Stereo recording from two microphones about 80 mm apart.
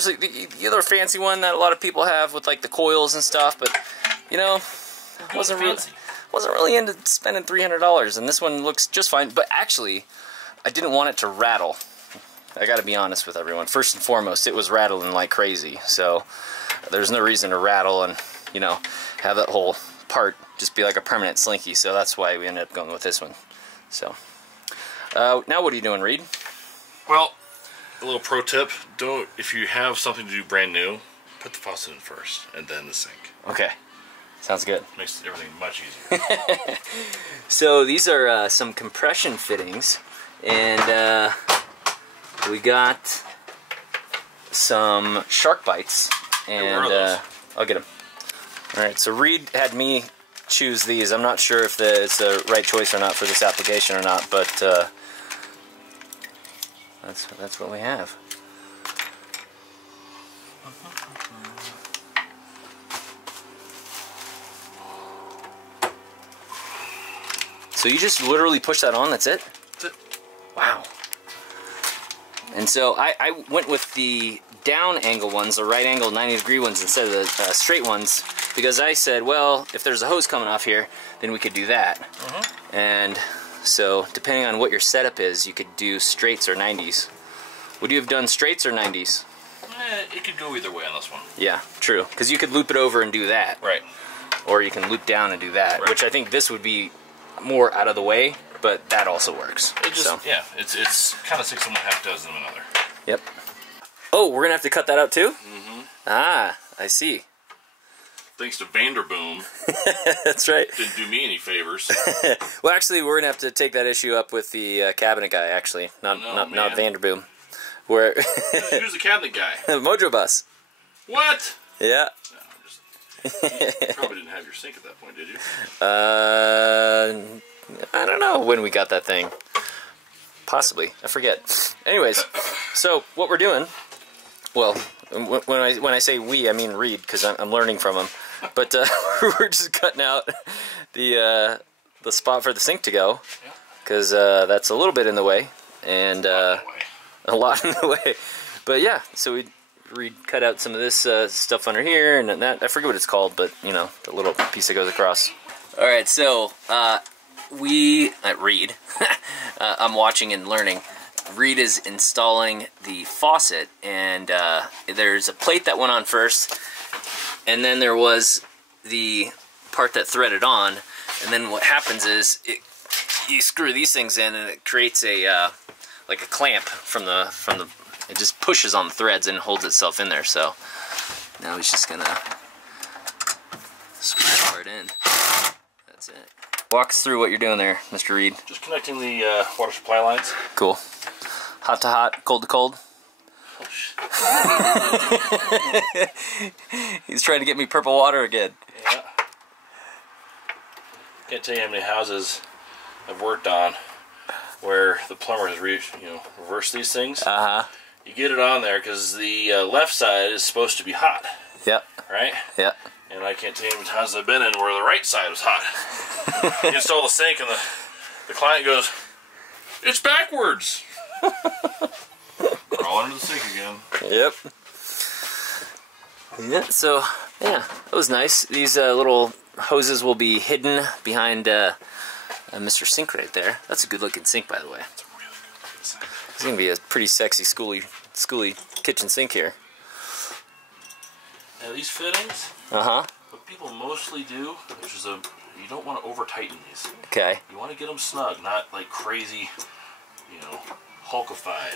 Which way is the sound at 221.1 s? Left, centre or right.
Right.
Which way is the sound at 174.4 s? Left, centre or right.
Centre.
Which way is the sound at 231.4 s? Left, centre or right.
Right.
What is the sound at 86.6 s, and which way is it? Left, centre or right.
Speech, right.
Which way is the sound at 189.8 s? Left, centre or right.
Right.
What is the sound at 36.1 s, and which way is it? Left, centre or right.
Speech, right.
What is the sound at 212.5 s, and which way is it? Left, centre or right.
Speech, right.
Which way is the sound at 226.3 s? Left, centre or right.
Right.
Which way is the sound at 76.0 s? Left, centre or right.
Right.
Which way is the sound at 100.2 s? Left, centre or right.
Centre.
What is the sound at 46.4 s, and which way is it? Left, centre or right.
Speech, right.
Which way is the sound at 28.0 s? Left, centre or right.
Centre.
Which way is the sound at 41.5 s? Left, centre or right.
Centre.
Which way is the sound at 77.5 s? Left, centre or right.
Right.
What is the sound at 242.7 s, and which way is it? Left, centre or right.
Speech, right.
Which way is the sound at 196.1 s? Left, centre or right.
Right.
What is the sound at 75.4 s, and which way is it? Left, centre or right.
Speech, right.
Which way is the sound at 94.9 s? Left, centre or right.
Right.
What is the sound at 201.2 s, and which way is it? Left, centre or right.
Speech, centre.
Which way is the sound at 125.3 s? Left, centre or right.
Right.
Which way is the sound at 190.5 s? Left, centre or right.
Right.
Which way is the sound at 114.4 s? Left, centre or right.
Right.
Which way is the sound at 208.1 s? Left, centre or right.
Centre.